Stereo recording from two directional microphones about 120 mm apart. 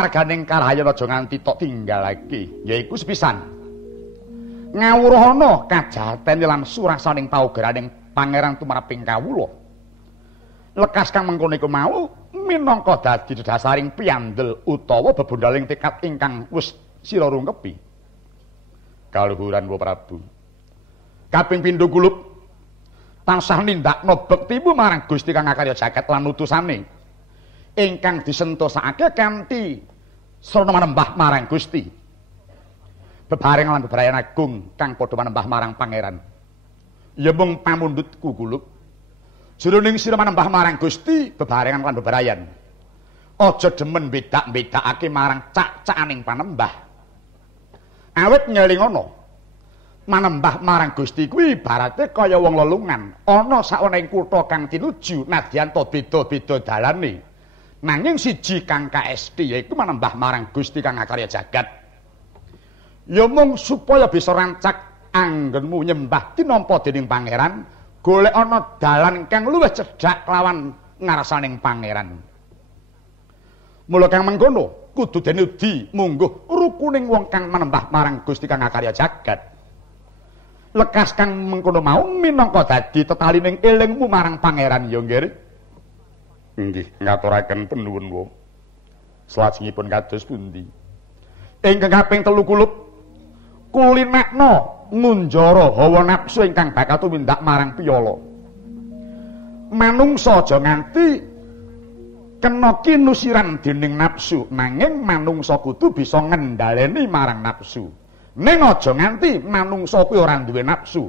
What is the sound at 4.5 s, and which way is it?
Music, 25° right (ahead or behind).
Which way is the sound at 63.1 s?
20° right (ahead or behind).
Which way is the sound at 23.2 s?
25° right (ahead or behind).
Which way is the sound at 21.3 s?
25° right (ahead or behind).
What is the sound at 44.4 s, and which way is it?
Speech, 20° right (ahead or behind).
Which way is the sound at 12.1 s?
25° right (ahead or behind).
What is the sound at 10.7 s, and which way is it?
A man's voice, 20° right (ahead or behind).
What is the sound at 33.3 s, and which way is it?
A man's voice, 25° right (ahead or behind).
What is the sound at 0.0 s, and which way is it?
A man's voice, 25° right (ahead or behind).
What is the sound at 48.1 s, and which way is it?
Speech, 30° right (ahead or behind).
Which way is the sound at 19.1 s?
25° right (ahead or behind).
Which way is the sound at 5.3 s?
25° right (ahead or behind).